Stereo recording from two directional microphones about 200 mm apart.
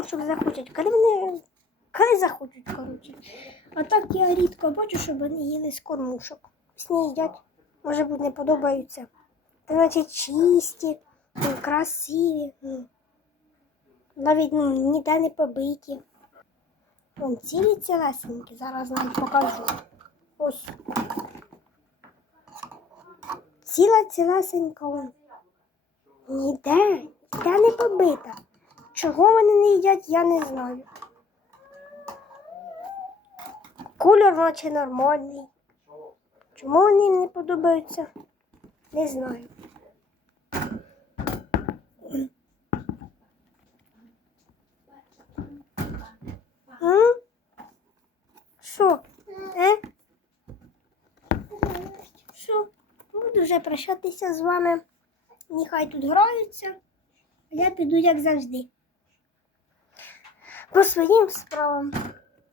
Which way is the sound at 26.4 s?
10° left (ahead or behind).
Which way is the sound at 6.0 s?
10° left (ahead or behind).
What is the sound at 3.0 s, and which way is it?
A woman's voice, 30° left (ahead or behind).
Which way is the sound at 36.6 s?
Centre (ahead or behind).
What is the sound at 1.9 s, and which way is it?
A woman's voice, 10° left (ahead or behind).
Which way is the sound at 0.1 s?
10° left (ahead or behind).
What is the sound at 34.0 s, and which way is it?
A woman's voice, centre (ahead or behind).